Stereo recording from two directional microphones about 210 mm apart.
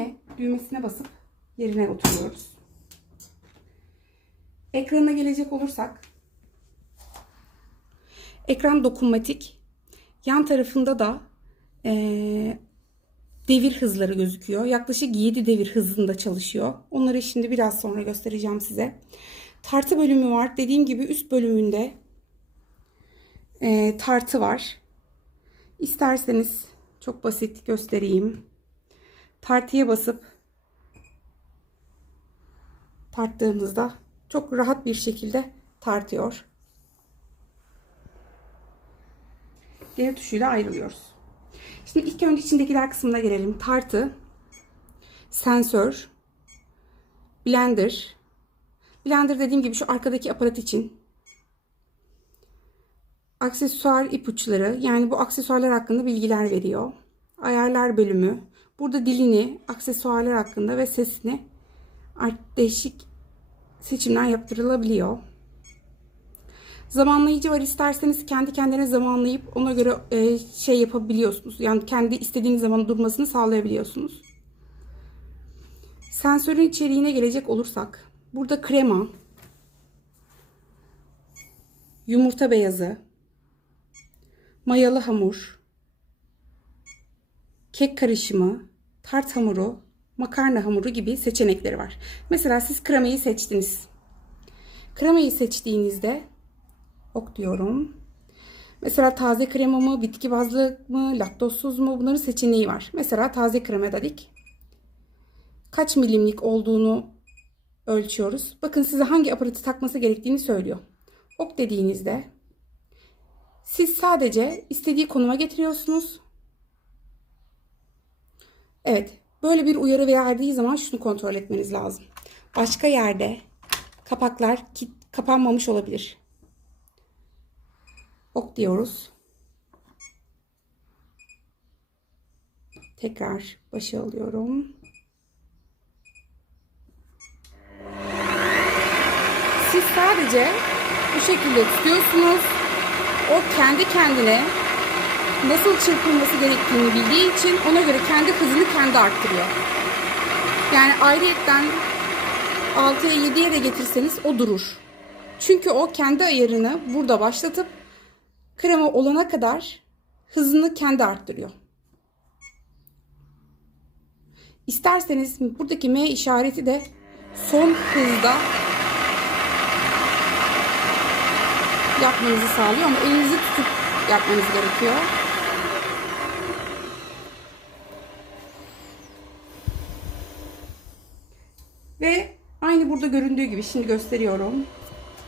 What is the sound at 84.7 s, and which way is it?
Speech, 20° right (ahead or behind).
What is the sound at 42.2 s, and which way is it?
A woman's voice, 40° right (ahead or behind).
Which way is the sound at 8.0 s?
30° right (ahead or behind).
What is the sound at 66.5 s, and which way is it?
A woman's voice, 25° right (ahead or behind).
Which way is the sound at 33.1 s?
20° right (ahead or behind).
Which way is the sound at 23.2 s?
20° right (ahead or behind).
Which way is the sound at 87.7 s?
20° right (ahead or behind).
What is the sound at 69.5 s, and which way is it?
Speech, 25° right (ahead or behind).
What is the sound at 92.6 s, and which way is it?
A woman's voice, 25° right (ahead or behind).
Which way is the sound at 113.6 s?
20° right (ahead or behind).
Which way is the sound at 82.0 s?
25° right (ahead or behind).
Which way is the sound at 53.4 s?
25° right (ahead or behind).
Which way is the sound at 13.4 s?
30° right (ahead or behind).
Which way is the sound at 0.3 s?
50° right (ahead or behind).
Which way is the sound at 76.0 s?
25° right (ahead or behind).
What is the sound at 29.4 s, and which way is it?
A woman's voice, 30° right (ahead or behind).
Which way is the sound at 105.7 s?
20° right (ahead or behind).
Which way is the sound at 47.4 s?
25° right (ahead or behind).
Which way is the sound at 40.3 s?
45° right (ahead or behind).